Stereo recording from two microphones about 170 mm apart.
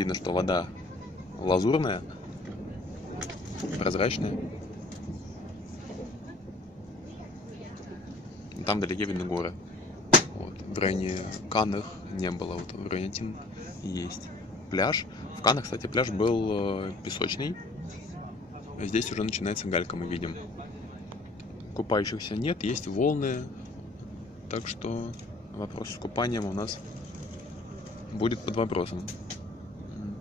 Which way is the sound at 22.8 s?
50° left (ahead or behind).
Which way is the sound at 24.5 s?
40° left (ahead or behind).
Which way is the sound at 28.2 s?
30° left (ahead or behind).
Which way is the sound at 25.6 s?
25° left (ahead or behind).